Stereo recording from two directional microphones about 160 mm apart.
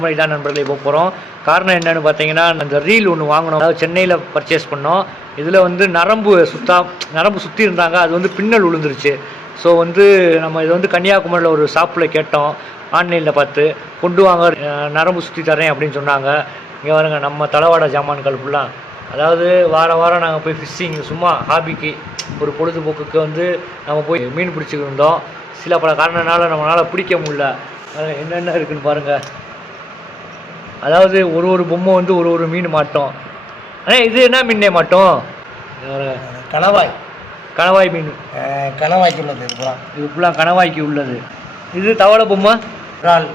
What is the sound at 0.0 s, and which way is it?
A man's voice, centre (ahead or behind).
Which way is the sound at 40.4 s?
5° left (ahead or behind).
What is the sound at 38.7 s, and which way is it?
A man's voice, 30° left (ahead or behind).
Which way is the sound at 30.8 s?
Centre (ahead or behind).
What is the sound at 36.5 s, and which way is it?
A man's voice, 40° left (ahead or behind).